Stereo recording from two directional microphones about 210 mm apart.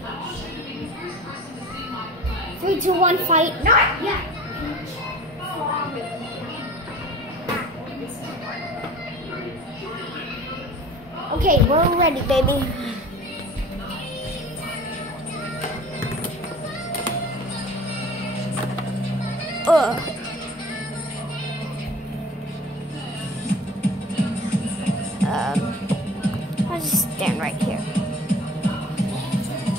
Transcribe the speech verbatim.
Three, two, one, fight. Not yet. Okay, we're ready, baby. Ugh. Um, I'll just stand right here.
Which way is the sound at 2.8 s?
30° right (ahead or behind).